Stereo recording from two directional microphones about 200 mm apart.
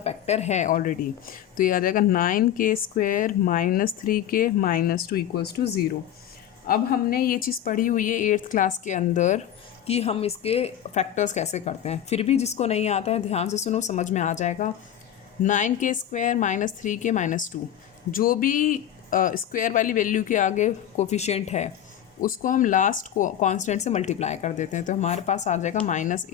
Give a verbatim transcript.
Factor है already, तो ये आ जाएगा नाइन के स्क्वायर माइनस थ्री के minus two equals to zero. अब हमने ये चीज़ पढ़ी हुई है एट्थ क्लास के अंदर कि हम इसके फैक्टर्स कैसे करते हैं, फिर भी जिसको नहीं आता है ध्यान से सुनो, समझ में आ जाएगा। नाइन के स्क्वायर माइनस थ्री के माइनस टू, जो भी स्क्वायर uh, वाली वैल्यू के आगे कोफिशिएंट है उसको हम लास्ट को कांस्टेंट से मल्टीप्लाई कर देते हैं, तो हमारे पास आ जाएगा माइनस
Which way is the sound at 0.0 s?
30° left (ahead or behind).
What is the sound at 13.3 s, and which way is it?
Speech, 35° left (ahead or behind).